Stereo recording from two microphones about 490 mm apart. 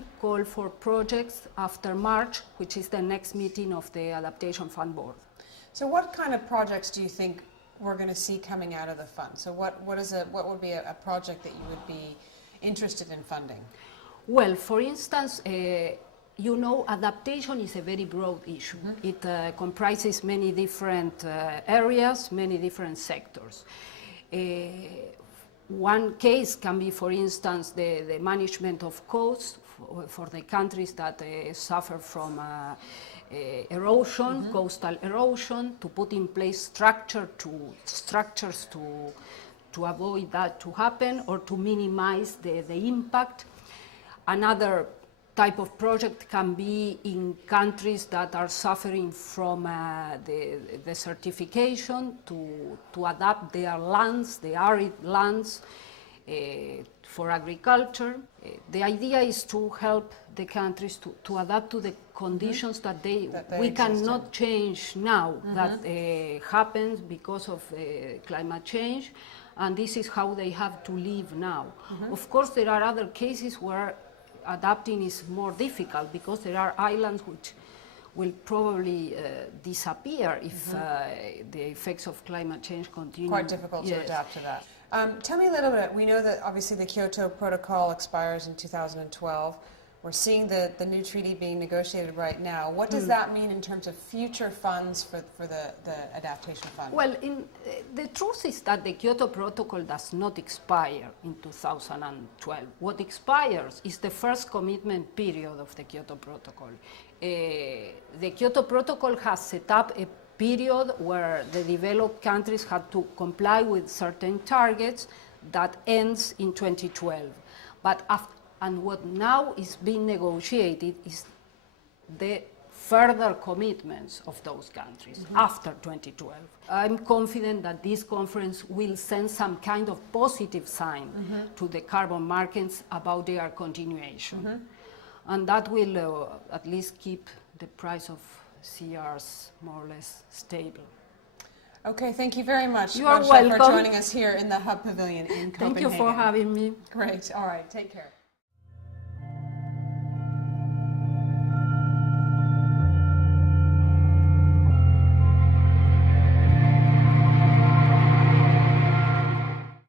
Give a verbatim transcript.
call for projects after March, which is the next meeting of the Adaptation Fund Board. So what kind of projects do you think we're going to see coming out of the fund? So what, what, is a, what would be a, a project that you would be interested in funding? Well, for instance, uh, you know, adaptation is a very broad issue. Mm-hmm. It uh, comprises many different uh, areas, many different sectors. Uh, one case can be, for instance, the, the management of coasts for, for the countries that uh, suffer from uh, uh, erosion, mm-hmm. coastal erosion, to put in place structure to, structures to, to avoid that to happen or to minimize the, the impact. Another type of project can be in countries that are suffering from uh, the, the certification to, to adapt their lands, the arid lands, uh, for agriculture. Uh, the idea is to help the countries to, to adapt to the conditions mm-hmm. that they, that they we cannot in. change now, mm-hmm. that uh, happens because of uh, climate change, and this is how they have to live now. Mm-hmm. Of course, there are other cases where adapting is more difficult because there are islands which will probably uh, disappear if mm-hmm. uh, the effects of climate change continue. Quite difficult yes. to adapt to that. Um, tell me a little bit, we know that obviously the Kyoto Protocol expires in two thousand twelve. We're seeing the, the new treaty being negotiated right now. What does mm. that mean in terms of future funds for, for the, the Adaptation Fund? Well, in, uh, the truth is that the Kyoto Protocol does not expire in two thousand twelve. What expires is the first commitment period of the Kyoto Protocol. Uh, the Kyoto Protocol has set up a period where the developed countries had to comply with certain targets that ends in twenty twelve. But after And what now is being negotiated is the further commitments of those countries mm-hmm. after twenty twelve. I'm confident that this conference will send some kind of positive sign mm-hmm. to the carbon markets about their continuation. Mm-hmm. And that will uh, at least keep the price of C Rs more or less stable. Okay, thank you very much, you are welcome. for joining us here in the Hub Pavilion in Copenhagen. Thank you for having me. Great, all right, take care.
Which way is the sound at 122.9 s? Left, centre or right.
Left.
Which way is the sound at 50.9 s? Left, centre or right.
Left.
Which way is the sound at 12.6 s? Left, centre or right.
Right.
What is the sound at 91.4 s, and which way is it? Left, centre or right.
A woman's voice, right.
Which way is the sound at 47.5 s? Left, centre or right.
Left.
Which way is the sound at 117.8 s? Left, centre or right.
Left.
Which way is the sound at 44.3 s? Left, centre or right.
Left.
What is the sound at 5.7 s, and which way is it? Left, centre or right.
A woman's voice, right.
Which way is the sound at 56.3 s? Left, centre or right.
Left.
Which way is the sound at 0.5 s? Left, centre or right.
Left.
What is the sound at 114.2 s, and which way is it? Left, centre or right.
A woman's voice, left.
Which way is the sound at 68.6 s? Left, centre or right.
Left.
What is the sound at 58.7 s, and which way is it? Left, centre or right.
A woman's voice, left.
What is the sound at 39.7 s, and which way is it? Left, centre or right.
Speech, left.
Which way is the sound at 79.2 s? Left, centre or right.
Left.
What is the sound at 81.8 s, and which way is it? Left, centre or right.
Speech, left.